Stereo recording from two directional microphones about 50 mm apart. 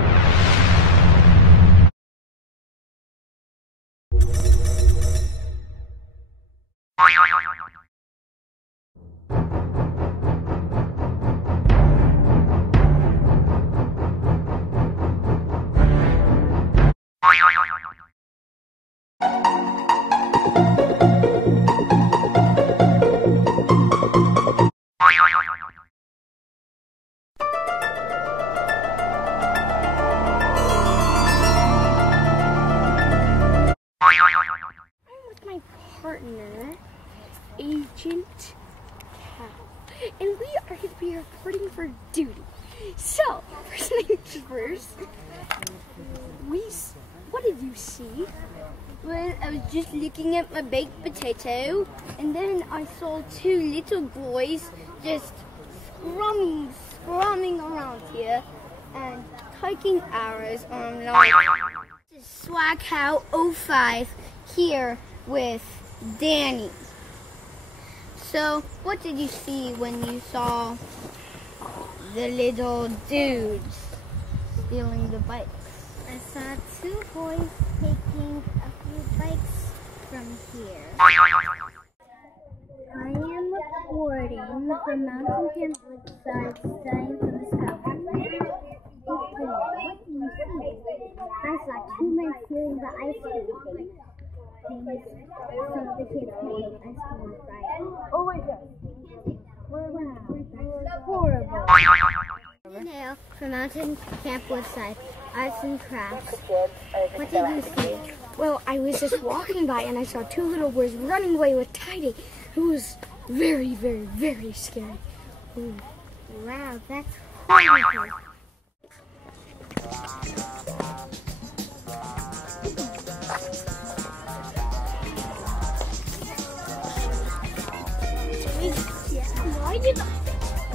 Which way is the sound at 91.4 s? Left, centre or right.
Centre.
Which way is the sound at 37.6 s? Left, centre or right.
Centre.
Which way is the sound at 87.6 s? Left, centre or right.
Right.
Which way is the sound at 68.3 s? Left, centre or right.
Centre.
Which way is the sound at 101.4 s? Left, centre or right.
Right.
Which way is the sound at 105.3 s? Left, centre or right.
Right.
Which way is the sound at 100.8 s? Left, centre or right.
Right.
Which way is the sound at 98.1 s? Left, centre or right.
Left.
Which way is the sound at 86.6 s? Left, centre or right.
Right.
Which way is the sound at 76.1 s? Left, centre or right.
Centre.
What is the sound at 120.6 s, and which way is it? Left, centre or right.
Music, centre.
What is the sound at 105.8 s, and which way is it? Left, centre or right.
Speech, centre.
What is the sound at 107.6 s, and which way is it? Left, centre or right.
Speech, left.